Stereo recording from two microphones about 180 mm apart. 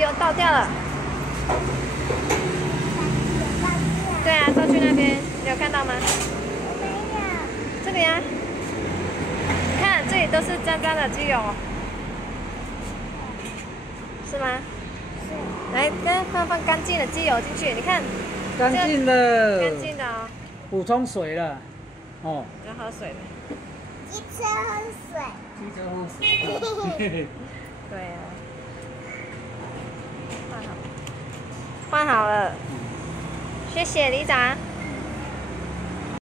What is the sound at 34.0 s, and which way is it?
Speech, 5° left (ahead or behind).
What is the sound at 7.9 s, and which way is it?
Speech, 10° left (ahead or behind).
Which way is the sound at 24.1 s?
15° right (ahead or behind).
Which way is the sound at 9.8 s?
5° left (ahead or behind).